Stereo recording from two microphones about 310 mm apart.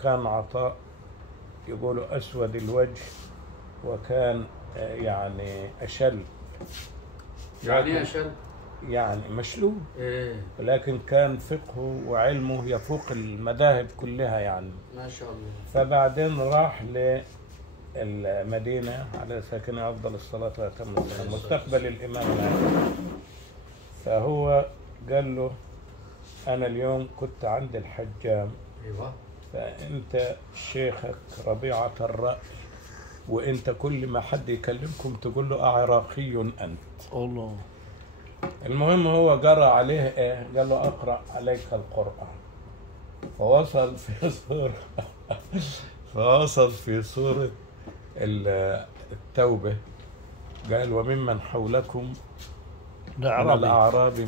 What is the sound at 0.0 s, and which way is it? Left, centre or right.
Speech, centre.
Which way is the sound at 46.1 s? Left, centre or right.
Centre.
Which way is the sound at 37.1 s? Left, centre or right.
Centre.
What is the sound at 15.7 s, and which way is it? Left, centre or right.
Speech, centre.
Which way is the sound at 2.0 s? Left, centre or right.
Centre.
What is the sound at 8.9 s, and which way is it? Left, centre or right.
Speech, centre.